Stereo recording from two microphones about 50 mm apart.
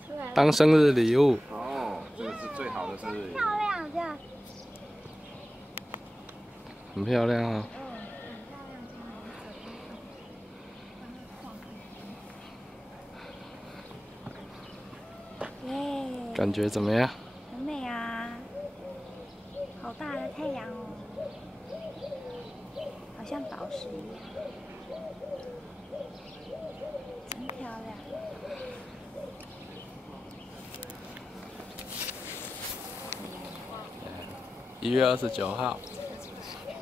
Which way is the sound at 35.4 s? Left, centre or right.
Right.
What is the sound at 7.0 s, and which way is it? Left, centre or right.
Speech, centre.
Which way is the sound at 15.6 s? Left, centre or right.
Centre.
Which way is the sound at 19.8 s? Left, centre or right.
Centre.